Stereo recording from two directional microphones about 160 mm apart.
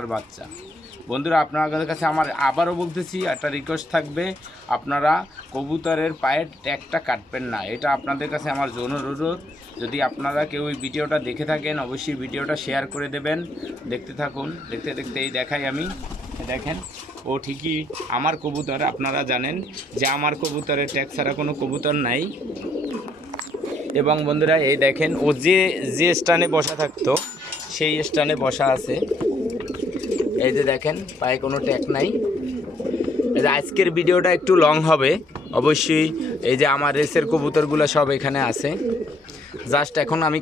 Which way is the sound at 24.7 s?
10° right (ahead or behind).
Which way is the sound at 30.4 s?
15° left (ahead or behind).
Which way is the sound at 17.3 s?
55° right (ahead or behind).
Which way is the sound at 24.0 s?
40° right (ahead or behind).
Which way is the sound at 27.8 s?
5° left (ahead or behind).